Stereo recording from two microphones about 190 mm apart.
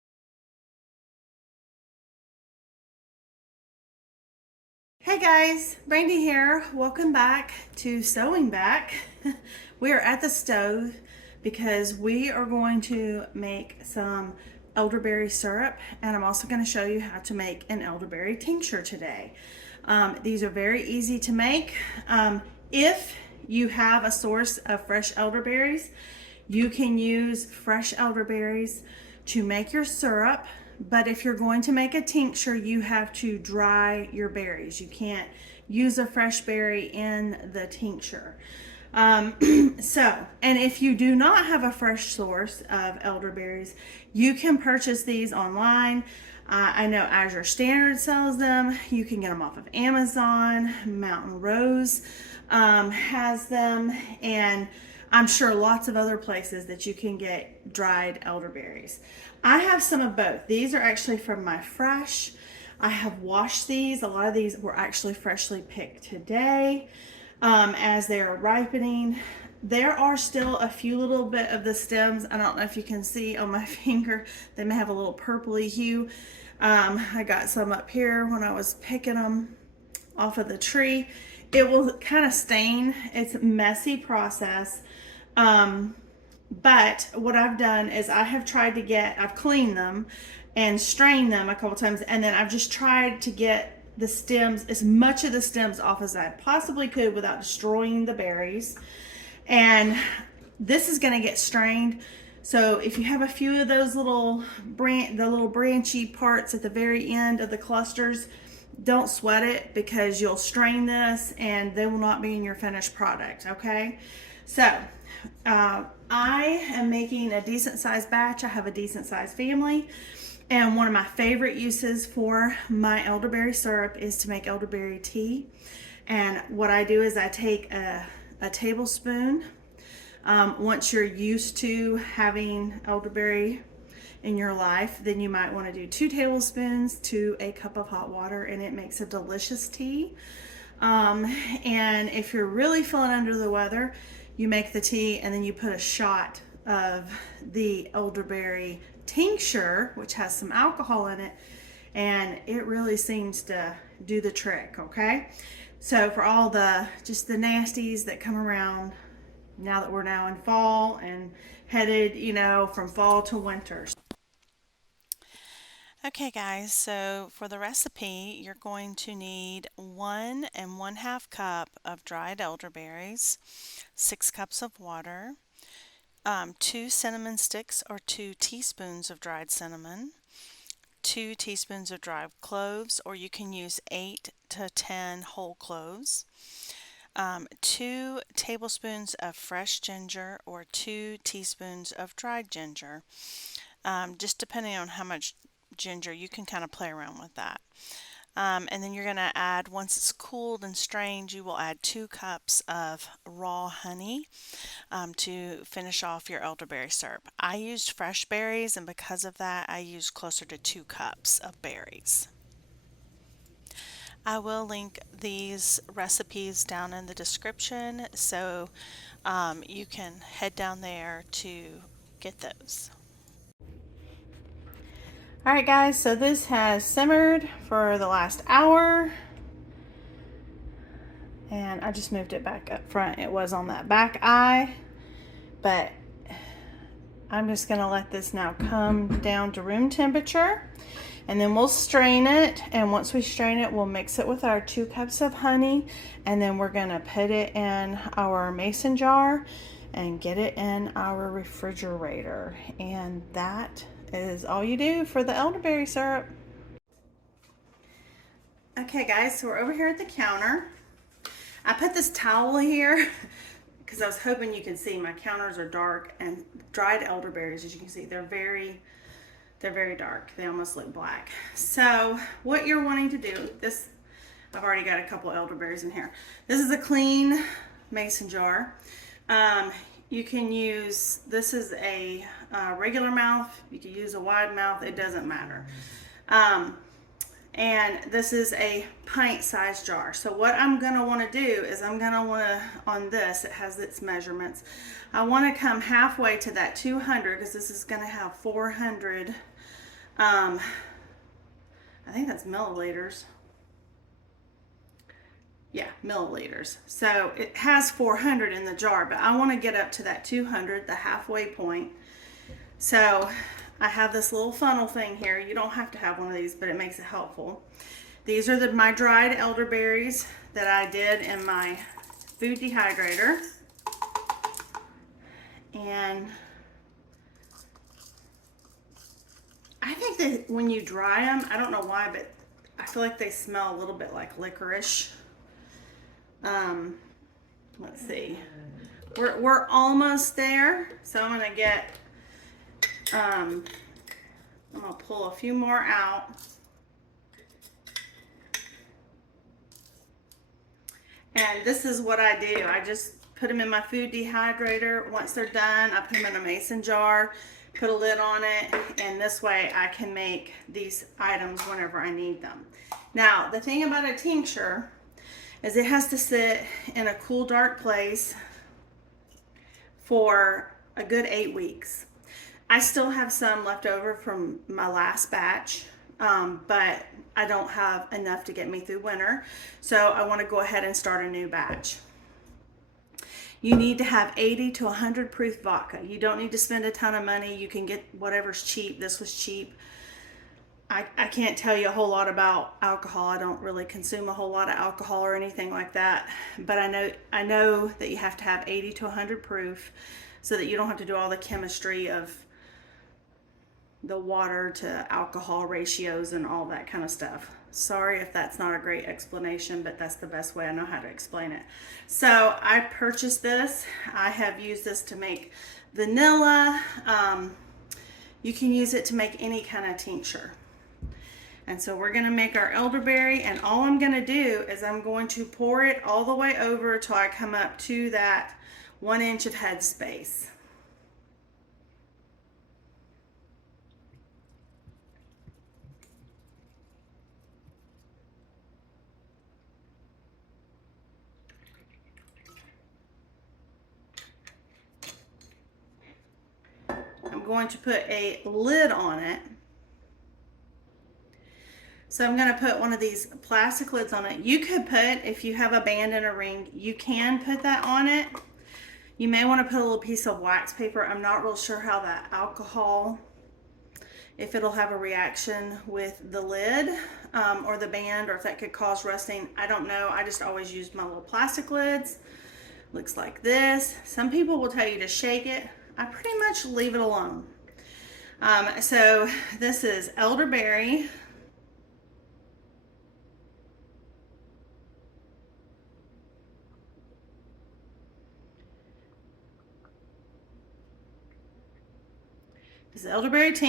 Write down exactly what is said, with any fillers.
Hey guys, Brandy here. Welcome back to Sewing Back. We are at the stove because we are going to make some elderberry syrup, and I'm also going to show you how to make an elderberry tincture today. Um, these are very easy to make. Um, if you have a source of fresh elderberries, you can use fresh elderberries to make your syrup. But if you're going to make a tincture, you have to dry your berries. You can't use a fresh berry in the tincture. Um, so, and if you do not have a fresh source of elderberries, you can purchase these online. Uh, I know Azure Standard sells them. You can get them off of Amazon. Mountain Rose um, has them, and I'm sure lots of other places that you can get dried elderberries. I have some of both. These are actually from my fresh. I have washed these. A lot of these were actually freshly picked today um, as they are ripening. There are still a few little bit of the stems. I don't know if you can see on my finger. They may have a little purpley hue. Um, I got some up here when I was picking them off of the tree. It will kind of stain. It's a messy process. Um, but what I've done is I have tried to get, I've cleaned them and strained them a couple times, and then I've just tried to get the stems, as much of the stems off as I possibly could without destroying the berries. And this is going to get strained. So if you have a few of those little branch, the little branchy parts at the very end of the clusters, don't sweat it, because you'll strain this and they will not be in your finished product. Okay, so uh, I am making a decent sized batch. I have a decent sized family, and one of my favorite uses for my elderberry syrup is to make elderberry tea. And what I do is I take a, a tablespoon. Um, once you're used to having elderberry in your life, then you might want to do two tablespoons to a cup of hot water, and it makes a delicious tea. Um, and if you're really feeling under the weather, you make the tea and then you put a shot of the elderberry tincture, which has some alcohol in it, and it really seems to do the trick. Okay, so for all the just the nasties that come around now that we're now in fall and headed, you know, from fall to winter. Okay guys, so for the recipe, you're going to need one and one half cup of dried elderberries, six cups of water, um, two cinnamon sticks or two teaspoons of dried cinnamon, two teaspoons of dried cloves, or you can use eight to ten whole cloves, um, two tablespoons of fresh ginger or two teaspoons of dried ginger, um, just depending on how much ginger, you can kind of play around with that. Um, and then you're going to add, once it's cooled and strained, you will add two cups of raw honey um, to finish off your elderberry syrup. I used fresh berries, and because of that I used closer to two cups of berries. I will link these recipes down in the description, so um, you can head down there to get those. Alright guys, so this has simmered for the last hour, and I just moved it back up front. It was on that back eye, but I'm just going to let this now come down to room temperature, and then we'll strain it, and once we strain it, we'll mix it with our two cups of honey, and then we're going to put it in our mason jar and get it in our refrigerator, and that is all you do for the elderberry syrup. Okay guys, so we're over here at the counter. I put this towel here because I was hoping you could see my counters are dark, and dried elderberries, as you can see, they're very, they're very dark. They almost look black. So what you're wanting to do, this, I've already got a couple elderberries in here. This is a clean mason jar. Um, you can use, this is a uh, regular mouth. You can use a wide mouth. It doesn't matter. Um, and this is a pint size jar. So what I'm going to want to do is I'm going to want to, on this, it has its measurements. I want to come halfway to that two hundred, because this is going to have four hundred, um, I think that's milliliters. Yeah, milliliters. So it has four hundred in the jar, but I want to get up to that two hundred, the halfway point. So I have this little funnel thing here. You don't have to have one of these, but it makes it helpful. These are the, my dried elderberries that I did in my food dehydrator. And I think that when you dry them, I don't know why, but I feel like they smell a little bit like licorice. Um, let's see. We're, we're almost there. So I'm going to get... Um, I'm going to pull a few more out. And this is what I do. I just put them in my food dehydrator. Once they're done, I put them in a mason jar, put a lid on it, and this way I can make these items whenever I need them. Now, the thing about a tincture is it has to sit in a cool, dark place for a good eight weeks. I still have some left over from my last batch, um, but I don't have enough to get me through winter. So I want to go ahead and start a new batch. You need to have eighty to one hundred proof vodka. You don't need to spend a ton of money. You can get whatever's cheap. This was cheap. I, I can't tell you a whole lot about alcohol. I don't really consume a whole lot of alcohol or anything like that. But I know, I know that you have to have eighty to one hundred proof so that you don't have to do all the chemistry of the water to alcohol ratios and all that kind of stuff. Sorry if that's not a great explanation, but that's the best way I know how to explain it. So I purchased this. I have used this to make vanilla. Um, you can use it to make any kind of tincture. And so we're going to make our elderberry, and all I'm going to do is I'm going to pour it all the way over till I come up to that one inch of head space. I'm going to put a lid on it. So I'm going to put one of these plastic lids on it. You could put, if you have a band and a ring, you can put that on it. You may want to put a little piece of wax paper. I'm not real sure how that alcohol, if it'll have a reaction with the lid um, or the band, or if that could cause rusting. I don't know. I just always use my little plastic lids. Looks like this. Some people will tell you to shake it. I pretty much leave it alone. Um, so this is elderberry. This is elderberry tea.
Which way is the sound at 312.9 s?
55° right (ahead or behind).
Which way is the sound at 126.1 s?
50° right (ahead or behind).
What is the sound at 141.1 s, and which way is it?
A woman's voice, 50° right (ahead or behind).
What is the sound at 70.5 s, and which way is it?
A woman's voice, 40° right (ahead or behind).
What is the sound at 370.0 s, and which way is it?
A woman's voice, 60° right (ahead or behind).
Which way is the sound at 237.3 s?
Centre (ahead or behind).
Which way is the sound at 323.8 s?
10° right (ahead or behind).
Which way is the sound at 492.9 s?
50° right (ahead or behind).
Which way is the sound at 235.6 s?
15° left (ahead or behind).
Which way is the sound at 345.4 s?
60° right (ahead or behind).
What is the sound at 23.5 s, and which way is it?
Speech, 50° right (ahead or behind).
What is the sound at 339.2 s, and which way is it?
A woman's voice, 55° right (ahead or behind).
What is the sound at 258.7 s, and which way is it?
Speech, 55° right (ahead or behind).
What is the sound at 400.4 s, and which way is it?
Speech, 55° right (ahead or behind).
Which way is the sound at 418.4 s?
60° right (ahead or behind).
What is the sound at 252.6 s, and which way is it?
A woman's voice, 10° left (ahead or behind).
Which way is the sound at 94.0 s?
40° right (ahead or behind).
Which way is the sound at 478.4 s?
55° right (ahead or behind).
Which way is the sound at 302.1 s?
60° right (ahead or behind).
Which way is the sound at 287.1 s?
60° right (ahead or behind).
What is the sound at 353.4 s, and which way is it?
Speech, 55° right (ahead or behind).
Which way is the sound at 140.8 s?
55° right (ahead or behind).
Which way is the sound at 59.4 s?
45° right (ahead or behind).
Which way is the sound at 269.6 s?
50° right (ahead or behind).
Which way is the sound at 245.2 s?
15° left (ahead or behind).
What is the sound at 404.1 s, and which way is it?
Speech, 60° right (ahead or behind).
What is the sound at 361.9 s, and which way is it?
Speech, 55° right (ahead or behind).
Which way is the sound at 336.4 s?
55° right (ahead or behind).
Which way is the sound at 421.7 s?
50° right (ahead or behind).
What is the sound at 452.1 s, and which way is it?
A woman's voice, 60° right (ahead or behind).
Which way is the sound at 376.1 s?
55° right (ahead or behind).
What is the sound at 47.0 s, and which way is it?
Speech, 50° right (ahead or behind).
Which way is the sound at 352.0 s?
55° right (ahead or behind).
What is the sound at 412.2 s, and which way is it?
Speech, 60° right (ahead or behind).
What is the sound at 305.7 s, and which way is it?
Speech, 60° right (ahead or behind).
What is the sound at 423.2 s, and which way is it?
Speech, 55° right (ahead or behind).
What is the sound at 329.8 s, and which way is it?
Speech, 60° right (ahead or behind).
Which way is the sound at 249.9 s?
20° left (ahead or behind).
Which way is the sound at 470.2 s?
55° right (ahead or behind).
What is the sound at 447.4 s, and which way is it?
Speech, 60° right (ahead or behind).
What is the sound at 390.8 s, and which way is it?
A woman's voice, 45° right (ahead or behind).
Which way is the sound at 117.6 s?
55° right (ahead or behind).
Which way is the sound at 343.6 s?
30° right (ahead or behind).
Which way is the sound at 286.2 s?
65° right (ahead or behind).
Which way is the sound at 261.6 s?
60° right (ahead or behind).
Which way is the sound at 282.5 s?
60° right (ahead or behind).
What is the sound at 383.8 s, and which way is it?
A woman's voice, 55° right (ahead or behind).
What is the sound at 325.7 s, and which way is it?
Speech, 55° right (ahead or behind).